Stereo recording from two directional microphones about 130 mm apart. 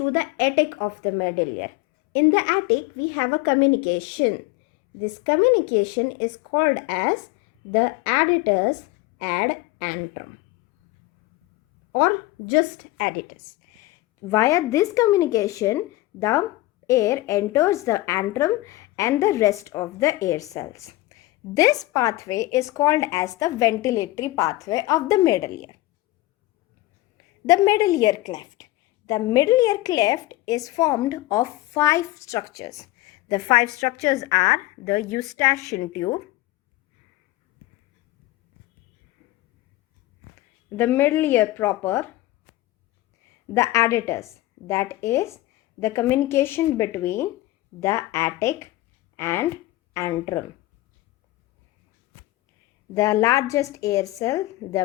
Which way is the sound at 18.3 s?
25° left (ahead or behind).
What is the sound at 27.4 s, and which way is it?
A woman's voice, 25° left (ahead or behind).